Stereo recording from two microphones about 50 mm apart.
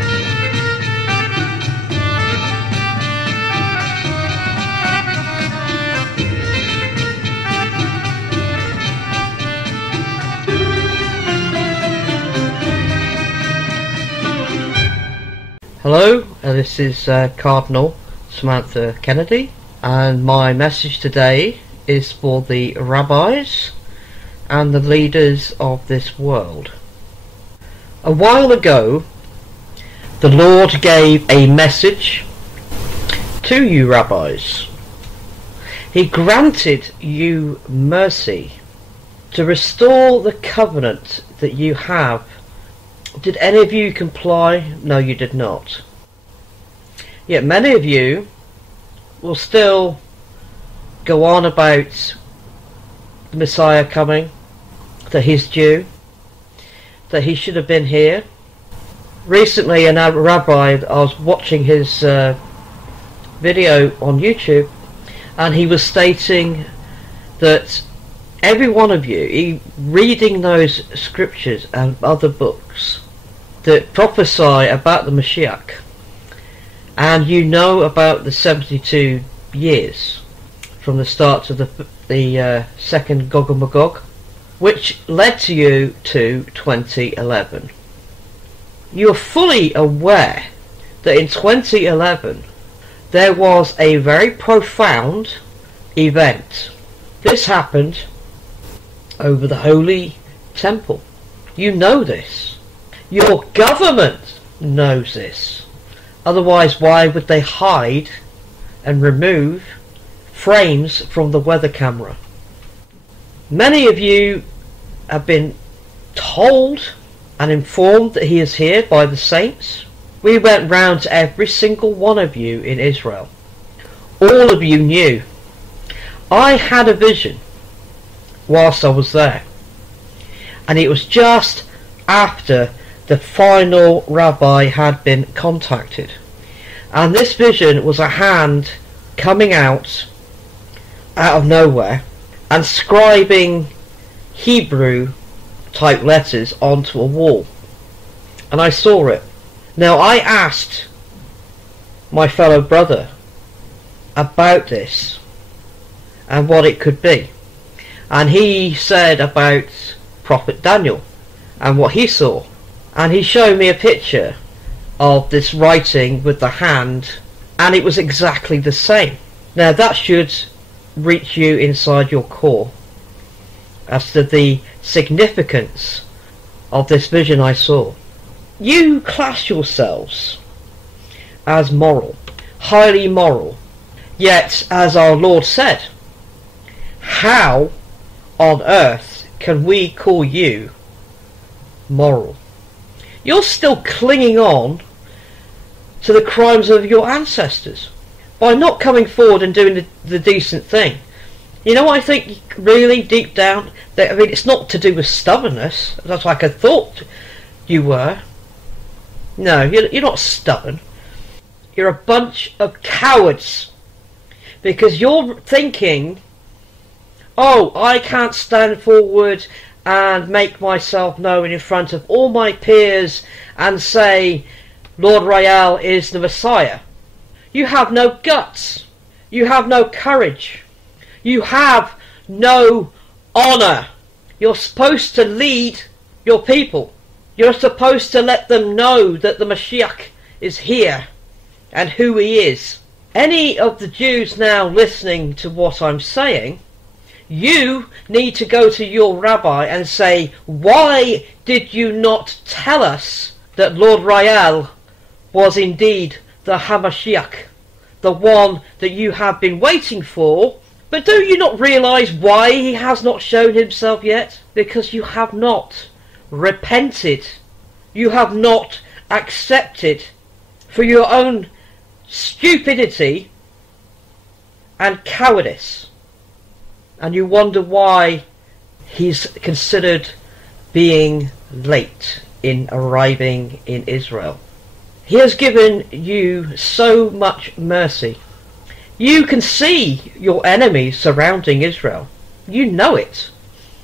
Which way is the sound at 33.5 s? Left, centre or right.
Centre.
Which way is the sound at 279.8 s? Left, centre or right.
Centre.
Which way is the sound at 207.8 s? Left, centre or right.
Centre.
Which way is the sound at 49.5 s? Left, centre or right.
Centre.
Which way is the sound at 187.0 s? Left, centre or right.
Centre.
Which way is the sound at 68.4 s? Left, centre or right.
Centre.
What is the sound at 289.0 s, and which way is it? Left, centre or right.
Speech, centre.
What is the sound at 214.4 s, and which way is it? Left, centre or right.
Speech, centre.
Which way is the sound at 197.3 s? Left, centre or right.
Left.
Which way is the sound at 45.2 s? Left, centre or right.
Centre.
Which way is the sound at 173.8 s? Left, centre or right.
Centre.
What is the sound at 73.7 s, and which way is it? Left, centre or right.
A man's voice, centre.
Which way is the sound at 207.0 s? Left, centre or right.
Centre.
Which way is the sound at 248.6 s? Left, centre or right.
Centre.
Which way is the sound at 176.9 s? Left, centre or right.
Centre.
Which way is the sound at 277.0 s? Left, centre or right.
Centre.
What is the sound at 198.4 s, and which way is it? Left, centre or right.
A man's voice, centre.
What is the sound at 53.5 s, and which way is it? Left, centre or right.
Speech, centre.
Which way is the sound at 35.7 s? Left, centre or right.
Centre.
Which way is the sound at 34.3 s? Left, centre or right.
Centre.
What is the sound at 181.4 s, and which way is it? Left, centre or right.
A man's voice, centre.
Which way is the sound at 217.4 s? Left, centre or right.
Centre.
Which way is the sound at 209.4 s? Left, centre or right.
Centre.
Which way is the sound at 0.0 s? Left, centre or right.
Centre.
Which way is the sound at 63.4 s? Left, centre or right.
Centre.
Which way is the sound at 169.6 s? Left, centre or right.
Centre.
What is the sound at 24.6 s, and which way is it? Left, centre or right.
Speech, centre.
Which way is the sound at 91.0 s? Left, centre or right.
Centre.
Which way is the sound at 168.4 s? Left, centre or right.
Centre.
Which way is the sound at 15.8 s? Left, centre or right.
Centre.